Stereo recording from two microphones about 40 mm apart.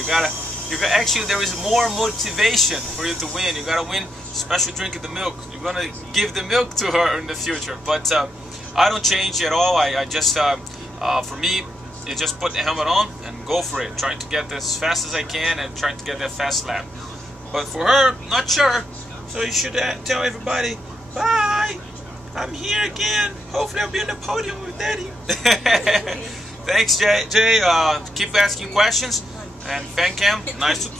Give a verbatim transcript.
You gotta, you got actually there is more motivation for you to win. You gotta win special drink of the milk. You're gonna give the milk to her in the future. But uh, I don't change at all. I, I just, uh, uh, for me, you just put the helmet on and go for it. Trying to get there as fast as I can and trying to get that fast lap. But for her, not sure. So you should uh, tell everybody, bye. I'm here again. Hopefully I'll be on the podium with Daddy. Thanks, Jay. Jay. Uh, keep asking questions. And Fancam, nice to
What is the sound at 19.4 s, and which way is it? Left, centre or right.
A man's voice, centre.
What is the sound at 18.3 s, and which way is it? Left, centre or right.
A man's voice, centre.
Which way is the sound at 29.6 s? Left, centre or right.
Centre.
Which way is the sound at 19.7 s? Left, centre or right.
Centre.